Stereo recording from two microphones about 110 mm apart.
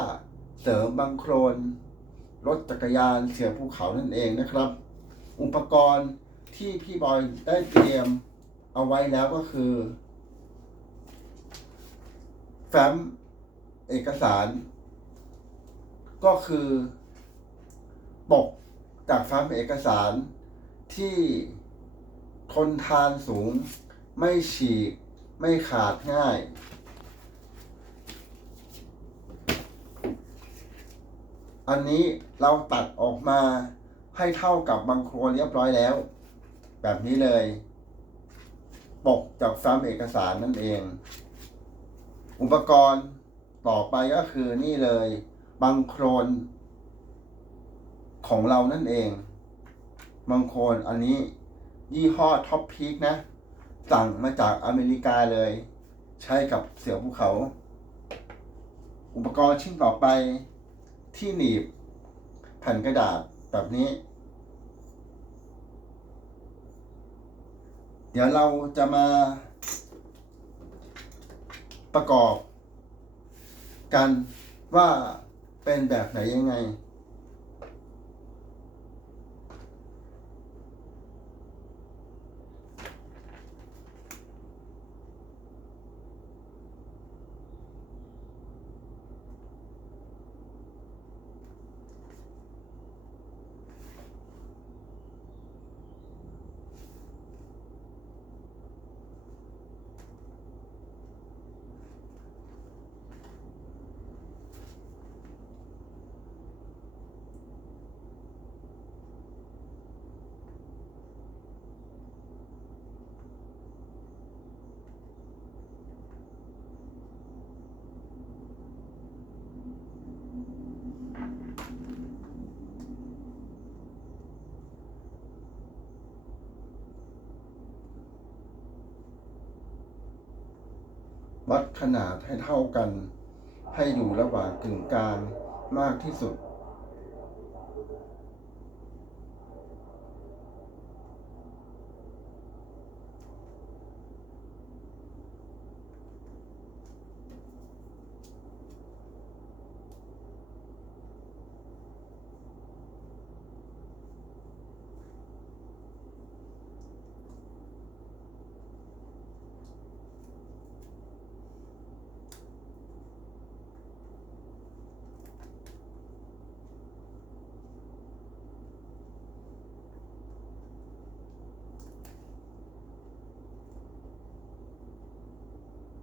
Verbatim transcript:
เสริมบังโครนรถจักรยานเสือภูเขานั่นเองนะครับอุปกรณ์ที่พี่บอยได้เตรียมเอาไว้แล้วก็คือแฟ้มเอกสารก็คือปกจากแฟ้มเอกสารที่ทนทานสูงไม่ฉีกไม่ขาดง่ายอันนี้เราตัดออกมาให้เท่ากับบังโครเรียบร้อยแล้วแบบนี้เลยปกจากแฟ้มเอกสารนั่นเองอุปกรณ์ต่อไปก็คือนี่เลยบังโครนของเรานั่นเองบังโครนอันนี้ยี่ห้อท็อปพีคนะสั่งมาจากอเมริกาเลยใช้กับเสือภูเขาอุปกรณ์ชิ้นต่อไปที่หนีบแผ่นกระดาษแบบนี้เดี๋ยวเราจะมาประกอบกันว่าเป็นแบบไหนยังไงวัดขนาดให้เท่ากันให้อยู่ระหว่างกึ่งกลางมากที่สุด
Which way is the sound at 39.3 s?
20° left (ahead or behind).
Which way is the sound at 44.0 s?
15° left (ahead or behind).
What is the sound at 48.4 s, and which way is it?
Speech, 20° left (ahead or behind).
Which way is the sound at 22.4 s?
35° left (ahead or behind).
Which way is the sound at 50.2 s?
20° left (ahead or behind).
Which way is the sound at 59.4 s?
10° left (ahead or behind).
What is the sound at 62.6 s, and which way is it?
Speech, 25° left (ahead or behind).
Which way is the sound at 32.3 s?
30° left (ahead or behind).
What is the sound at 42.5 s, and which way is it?
Speech, 20° left (ahead or behind).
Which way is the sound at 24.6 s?
25° left (ahead or behind).